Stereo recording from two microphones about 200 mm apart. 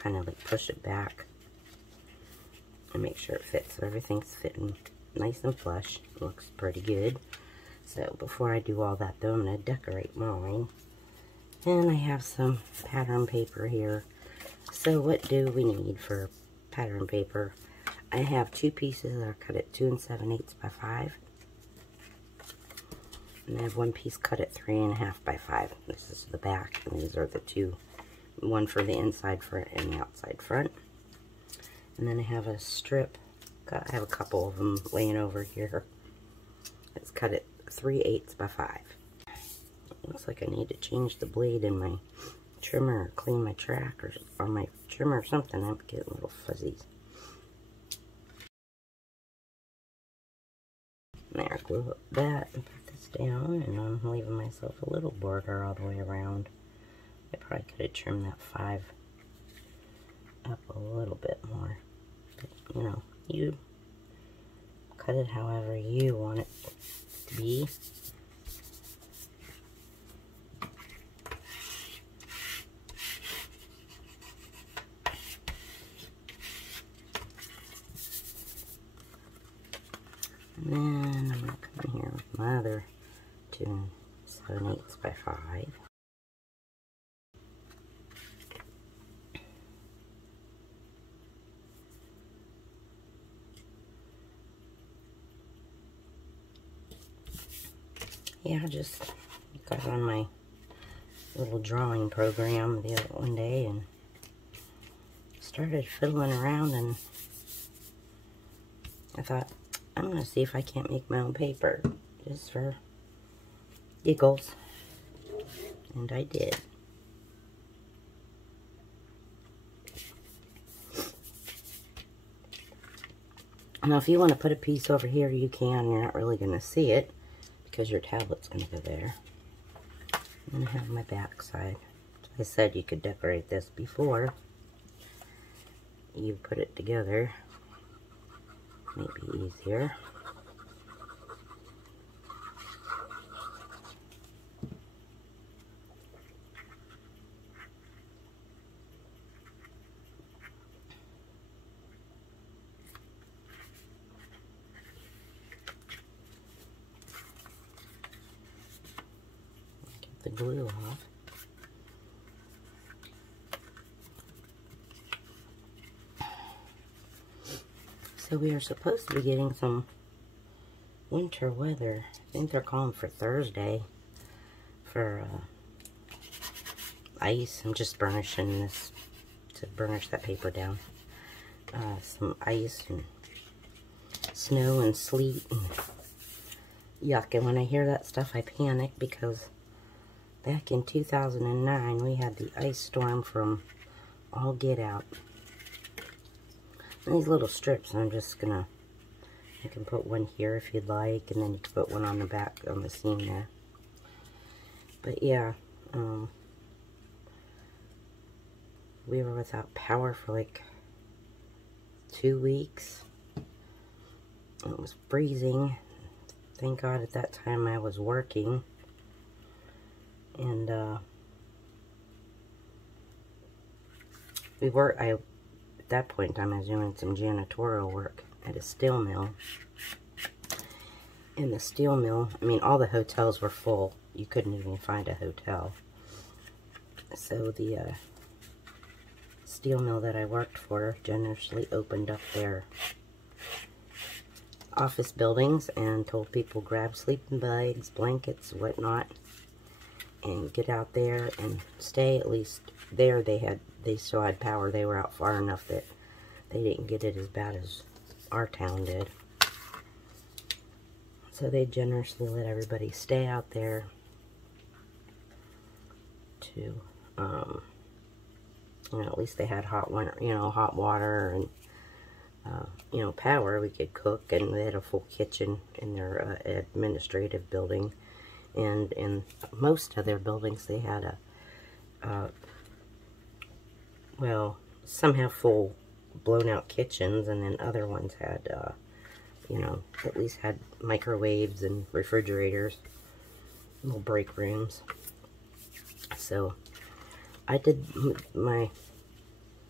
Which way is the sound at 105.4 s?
Centre (ahead or behind).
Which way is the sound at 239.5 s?
15° right (ahead or behind).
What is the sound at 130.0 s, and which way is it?
Speech, 15° right (ahead or behind).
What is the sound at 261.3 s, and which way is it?
Speech, 5° left (ahead or behind).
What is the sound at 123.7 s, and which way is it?
Speech, 10° right (ahead or behind).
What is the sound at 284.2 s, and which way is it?
Speech, 5° right (ahead or behind).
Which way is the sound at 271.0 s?
15° right (ahead or behind).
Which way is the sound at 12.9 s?
15° right (ahead or behind).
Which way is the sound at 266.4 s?
10° right (ahead or behind).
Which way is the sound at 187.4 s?
Centre (ahead or behind).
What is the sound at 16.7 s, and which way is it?
Speech, 5° right (ahead or behind).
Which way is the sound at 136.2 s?
10° right (ahead or behind).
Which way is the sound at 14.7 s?
Centre (ahead or behind).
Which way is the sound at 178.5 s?
15° right (ahead or behind).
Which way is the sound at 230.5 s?
15° right (ahead or behind).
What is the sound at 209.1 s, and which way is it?
Speech, 15° right (ahead or behind).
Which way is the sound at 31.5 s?
5° left (ahead or behind).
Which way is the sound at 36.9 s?
10° right (ahead or behind).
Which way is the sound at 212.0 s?
15° right (ahead or behind).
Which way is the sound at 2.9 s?
10° right (ahead or behind).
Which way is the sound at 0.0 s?
10° right (ahead or behind).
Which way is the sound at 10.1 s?
15° left (ahead or behind).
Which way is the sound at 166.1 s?
15° right (ahead or behind).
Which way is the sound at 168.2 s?
20° right (ahead or behind).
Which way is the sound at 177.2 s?
Centre (ahead or behind).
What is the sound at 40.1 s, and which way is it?
Speech, 5° left (ahead or behind).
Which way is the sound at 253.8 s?
20° right (ahead or behind).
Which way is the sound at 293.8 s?
20° right (ahead or behind).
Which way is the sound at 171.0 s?
30° right (ahead or behind).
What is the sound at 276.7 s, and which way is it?
Speech, 15° right (ahead or behind).